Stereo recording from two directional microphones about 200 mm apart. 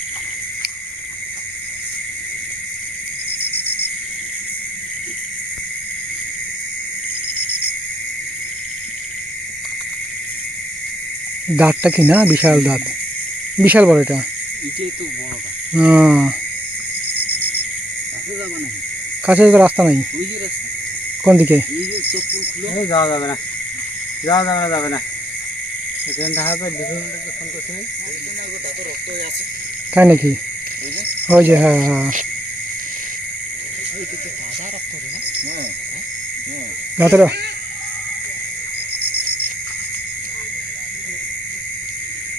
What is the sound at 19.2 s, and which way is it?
Speech, 10° right (ahead or behind).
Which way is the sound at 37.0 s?
10° right (ahead or behind).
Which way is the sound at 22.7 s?
20° left (ahead or behind).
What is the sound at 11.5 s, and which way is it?
Speech, 10° right (ahead or behind).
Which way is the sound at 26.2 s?
10° left (ahead or behind).